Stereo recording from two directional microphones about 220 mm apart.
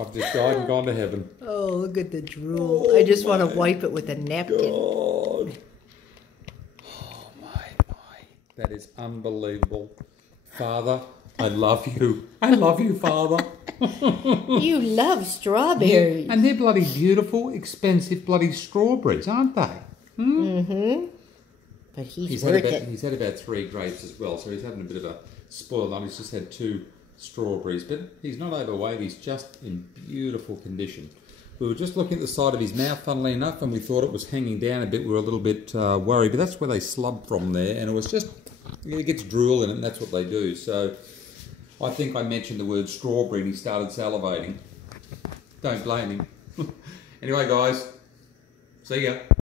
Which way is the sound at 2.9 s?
Centre (ahead or behind).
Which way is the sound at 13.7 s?
20° right (ahead or behind).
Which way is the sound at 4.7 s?
20° right (ahead or behind).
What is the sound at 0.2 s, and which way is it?
Speech, 5° right (ahead or behind).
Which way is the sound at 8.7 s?
20° right (ahead or behind).